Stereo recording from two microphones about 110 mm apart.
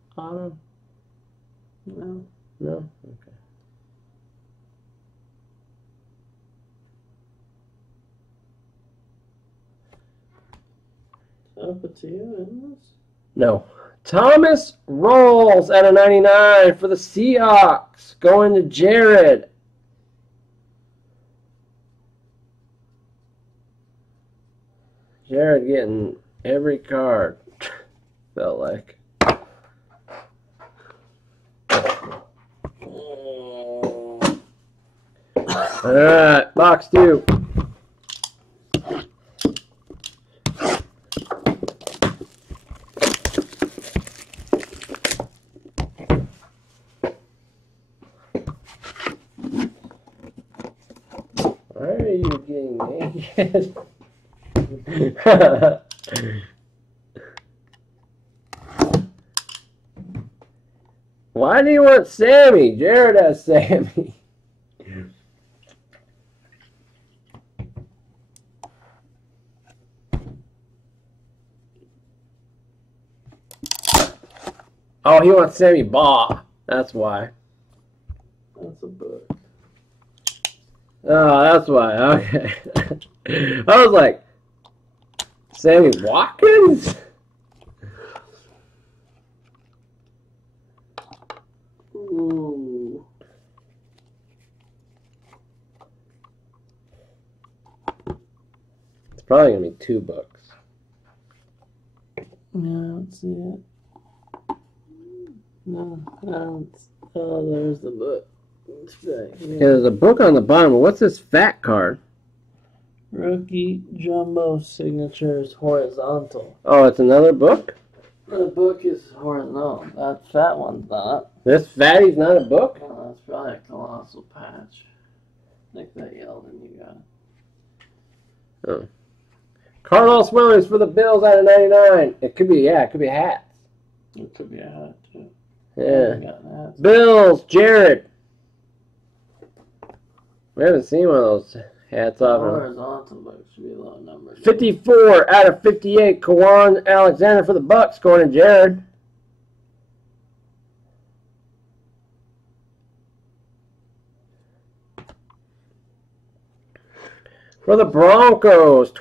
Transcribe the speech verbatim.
Autumn? No. No? Okay. Up to you, no. Thomas Rawls at a ninety-nine for the Seahawks. Going to Jared. Jared getting every card. Felt like. Alright, box two. Why are you getting naked? Why do you want Sammy? Jared has Sammy. Oh, he wants Sammy Baugh. That's why. That's a book. Oh, that's why. Okay. I was like, Sammy Watkins? Ooh. It's probably going to be two books. Yeah, I don't see it. No, I don't. Oh, there's the book. Yeah, there's a book on the bottom. What's this fat card? Rookie Jumbo Signatures Horizontal. Oh, it's another book? The book is horizontal. That fat one's not. This fatty's not a book? Oh, that's probably a colossal patch. I think that yelled and you got it. Oh. Cardinal Swellers for the Bills out of ninety-nine. It could be, yeah, it could be hats. It could be a hat, too. Yeah. Bills, Jared. We haven't seen one of those hats off. Horizontal book should be a low number. fifty-four out of fifty-eight. Kawan Alexander for the Bucks going to Jared. For the Broncos,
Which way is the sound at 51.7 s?
15° right (ahead or behind).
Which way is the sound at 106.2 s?
40° left (ahead or behind).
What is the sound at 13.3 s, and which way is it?
Speech, 5° right (ahead or behind).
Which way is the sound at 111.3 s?
25° left (ahead or behind).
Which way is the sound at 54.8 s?
20° right (ahead or behind).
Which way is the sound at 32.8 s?
15° left (ahead or behind).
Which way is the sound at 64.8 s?
15° right (ahead or behind).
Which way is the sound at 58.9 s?
40° right (ahead or behind).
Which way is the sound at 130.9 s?
25° right (ahead or behind).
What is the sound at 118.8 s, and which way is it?
Speech, 40° left (ahead or behind).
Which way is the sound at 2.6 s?
5° right (ahead or behind).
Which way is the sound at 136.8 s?
Centre (ahead or behind).